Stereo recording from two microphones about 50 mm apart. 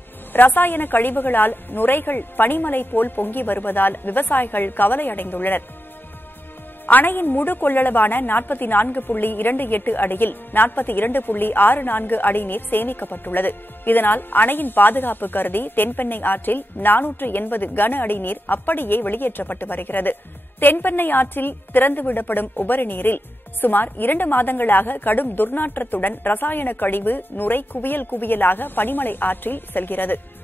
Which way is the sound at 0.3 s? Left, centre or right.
Left.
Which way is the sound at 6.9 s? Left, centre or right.
Left.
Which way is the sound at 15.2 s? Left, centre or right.
Left.